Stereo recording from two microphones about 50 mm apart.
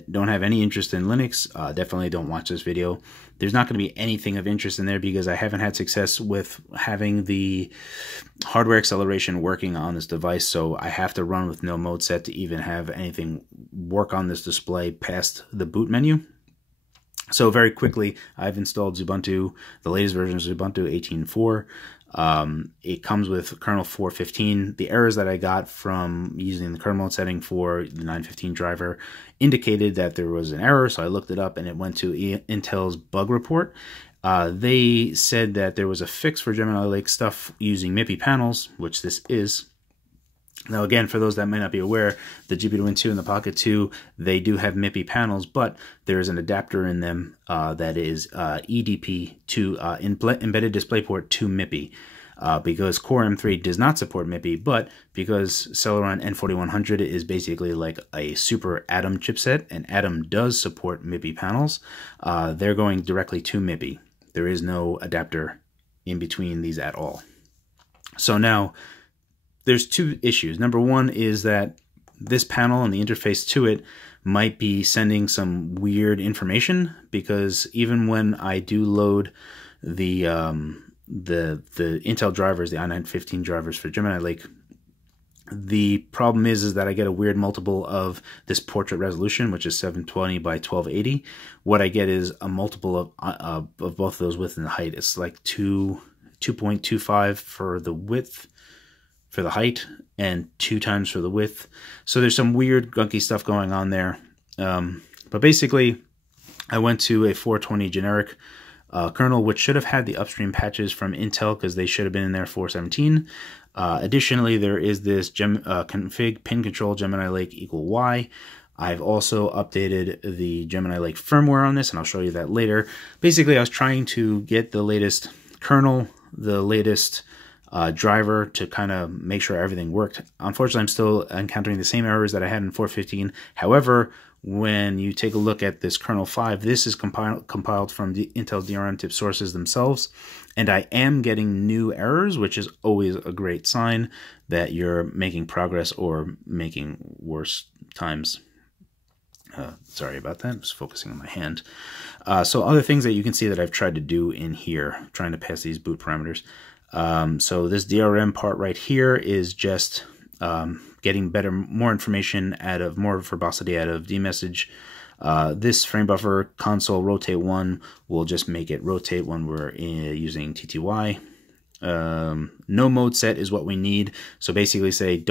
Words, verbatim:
don't have any interest in Linux, uh, definitely don't watch this video. There's not going to be anything of interest in there because I haven't had success with having the hardware acceleration working on this device, so I have to run with no mode set to even have anything work on this display past the boot menu. So very quickly, I've installed Xubuntu, the latest version of Xubuntu eighteen point four. Um, it comes with kernel four fifteen. The errors that I got from using the kernel mode setting for the nine fifteen driver indicated that there was an error, so I looked it up and it went to Intel's bug report. Uh, they said that there was a fix for Gemini Lake stuff using M I P I panels, which this is. Now again, for those that may not be aware, the G P two Win two and the Pocket two, they do have M I P I panels, but there is an adapter in them uh, that is uh, E D P to uh, Embedded DisplayPort to M I P I. Uh, because Core M three does not support M I P I, but because Celeron N forty-one hundred is basically like a super Atom chipset, and Atom does support M I P I panels, uh, they're going directly to M I P I. There is no adapter in between these at all. So now, there's two issues. Number one is that this panel and the interface to it might be sending some weird information, because even when I do load the um, the the Intel drivers, the i nine fifteen drivers for Gemini Lake, the problem is is that I get a weird multiple of this portrait resolution, which is seven twenty by twelve eighty. What I get is a multiple of uh, of both of those width and height. It's like two two point two five for the width, for the height, and two times for the width. So there's some weird gunky stuff going on there. Um, but basically, I went to a four twenty generic uh, kernel, which should have had the upstream patches from Intel, because they should have been in there four seventeen. Uh, additionally, there is this gem, uh, config pin control Gemini Lake equal Y. I've also updated the Gemini Lake firmware on this, and I'll show you that later. Basically, I was trying to get the latest kernel, the latest Uh, driver to kind of make sure everything worked. Unfortunately, I'm still encountering the same errors that I had in four fifteen. However, when you take a look at this kernel five, this is compiled, compiled from the Intel D R M tip sources themselves, and I am getting new errors, which is always a great sign that you're making progress or making worse times. Uh, sorry about that, I'm just focusing on my hand. Uh, so other things that you can see that I've tried to do in here, trying to pass these boot parameters. Um, so this D R M part right here is just um, getting better, more information out of, more verbosity out of dmessage. Uh, this frame buffer console rotate one will just make it rotate when we're in, using T T Y. Um, no mode set is what we need. So basically say,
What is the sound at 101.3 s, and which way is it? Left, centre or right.
Speech, left.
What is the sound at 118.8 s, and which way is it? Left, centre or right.
Speech, left.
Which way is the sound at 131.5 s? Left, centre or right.
Left.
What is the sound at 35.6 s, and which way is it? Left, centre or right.
Speech, left.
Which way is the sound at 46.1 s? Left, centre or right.
Left.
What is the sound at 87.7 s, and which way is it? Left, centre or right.
Speech, left.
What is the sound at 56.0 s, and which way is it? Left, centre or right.
Speech, left.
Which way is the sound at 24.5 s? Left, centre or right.
Left.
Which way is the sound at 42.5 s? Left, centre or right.
Left.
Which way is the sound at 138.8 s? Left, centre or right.
Centre.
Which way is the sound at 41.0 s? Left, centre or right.
Centre.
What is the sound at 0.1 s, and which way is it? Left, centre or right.
Speech, left.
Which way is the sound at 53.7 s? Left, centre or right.
Left.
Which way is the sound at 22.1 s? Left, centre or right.
Left.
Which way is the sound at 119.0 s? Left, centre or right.
Left.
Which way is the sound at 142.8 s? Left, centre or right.
Centre.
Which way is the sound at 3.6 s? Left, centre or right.
Centre.